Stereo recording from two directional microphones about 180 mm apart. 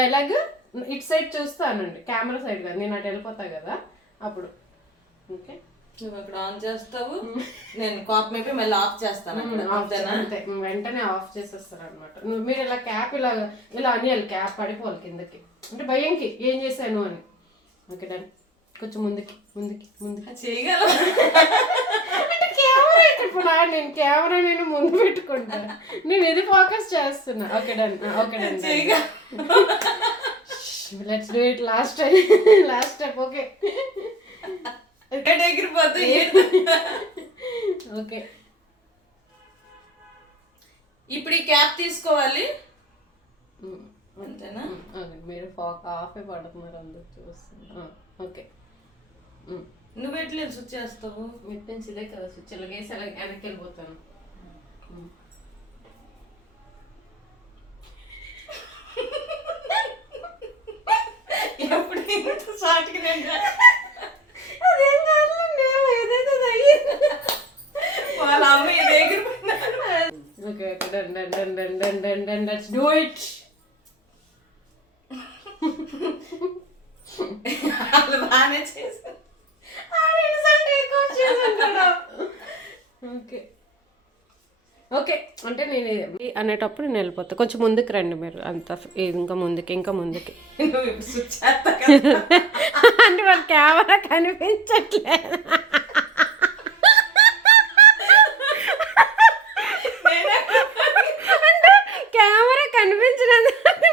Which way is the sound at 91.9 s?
5° right (ahead or behind).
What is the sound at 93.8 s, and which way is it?
Speech, 10° left (ahead or behind).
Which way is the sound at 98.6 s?
5° right (ahead or behind).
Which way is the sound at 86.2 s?
5° right (ahead or behind).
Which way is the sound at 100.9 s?
10° right (ahead or behind).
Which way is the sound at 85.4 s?
25° left (ahead or behind).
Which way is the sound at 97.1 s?
45° right (ahead or behind).